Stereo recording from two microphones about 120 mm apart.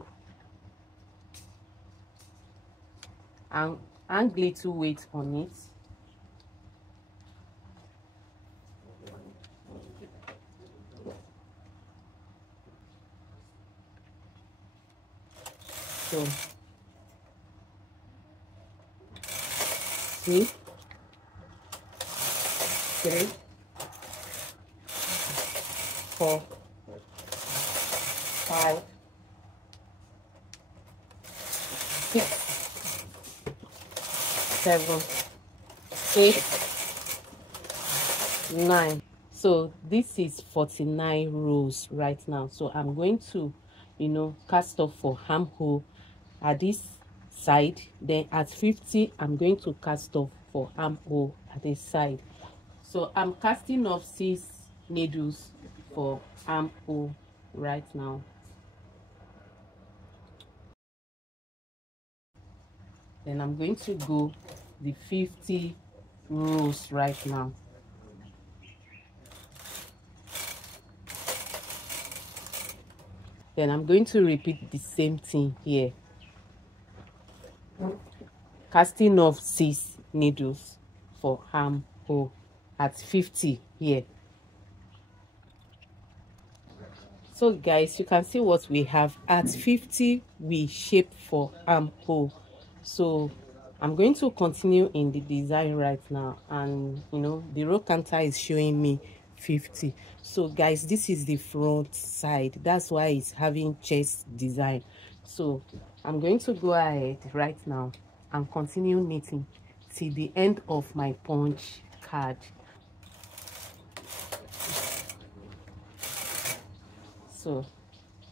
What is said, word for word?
and hang little weight on it. So see, three, four, five, six, seven, eight, nine. So this is forty-nine rows right now. So I'm going to, you know, cast off for armhole at this side, then at fifty I'm going to cast off for armhole at this side. So I'm casting off six needles for armhole right now. Then I'm going to go the fifty rows right now. Then I'm going to repeat the same thing here, casting off six needles for armhole at fifty here. So guys, you can see what we have at fifty. We shape for armhole. So I'm going to continue in the design right now, and you know the row counter is showing me fifty. So guys, this is the front side, that's why it's having chest design. So I'm going to go ahead right now and continue knitting till the end of my punch card. So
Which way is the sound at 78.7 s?
35° left (ahead or behind).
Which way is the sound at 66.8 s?
40° left (ahead or behind).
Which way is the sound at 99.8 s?
55° left (ahead or behind).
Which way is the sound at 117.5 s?
45° left (ahead or behind).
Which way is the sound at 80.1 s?
60° left (ahead or behind).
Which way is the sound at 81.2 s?
45° left (ahead or behind).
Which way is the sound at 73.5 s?
50° left (ahead or behind).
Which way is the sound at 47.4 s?
55° left (ahead or behind).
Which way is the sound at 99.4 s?
90° left.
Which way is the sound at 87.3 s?
55° left (ahead or behind).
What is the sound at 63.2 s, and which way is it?
A woman's voice, 45° left (ahead or behind).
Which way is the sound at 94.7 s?
50° left (ahead or behind).